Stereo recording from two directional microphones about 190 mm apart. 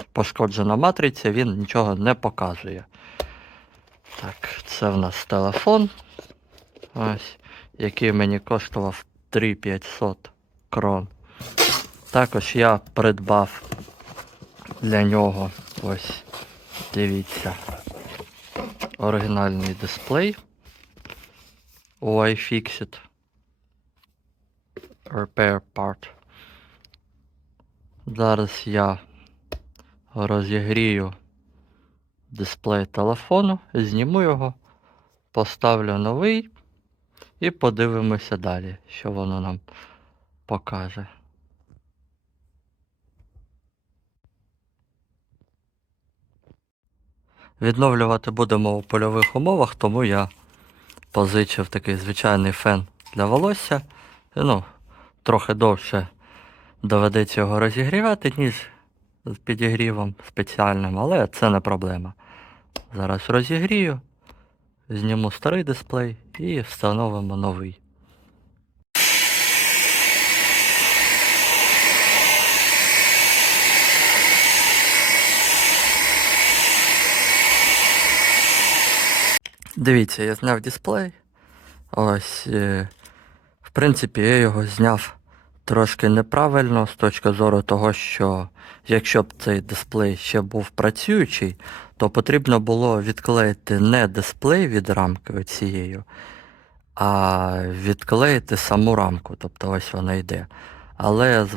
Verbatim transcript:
пошкоджена матриця, він нічого не показує. Так, це в нас телефон, ось, який мені коштував три тисячі п'ятсот крон. Також я придбав для нього, ось, дивіться, оригінальний дисплей у iFixit Repair Part. Зараз я розігрію дисплей телефону, зніму його, поставлю новий і подивимося далі, що воно нам покаже. Відновлювати будемо у польових умовах, тому я позичив такий звичайний фен для волосся. Ну, трохи довше доведеться його розігрівати, ніж з підігрівом спеціальним, але це не проблема. Зараз розігрію, зніму старий дисплей і встановимо новий. Дивіться, я зняв дисплей. Ось, в принципі, я його зняв трошки неправильно з точки зору того, що якщо б цей дисплей ще був працюючий, то потрібно було відклеїти не дисплей від рамки оцією, а відклеїти саму рамку, тобто ось вона йде. Але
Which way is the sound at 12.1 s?
Centre (ahead or behind).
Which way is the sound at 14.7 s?
20° left (ahead or behind).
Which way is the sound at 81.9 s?
5° right (ahead or behind).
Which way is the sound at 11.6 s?
25° left (ahead or behind).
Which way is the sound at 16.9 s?
10° left (ahead or behind).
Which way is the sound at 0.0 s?
5° left (ahead or behind).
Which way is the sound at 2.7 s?
5° right (ahead or behind).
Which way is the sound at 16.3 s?
25° left (ahead or behind).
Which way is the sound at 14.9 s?
10° left (ahead or behind).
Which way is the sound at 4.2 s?
10° right (ahead or behind).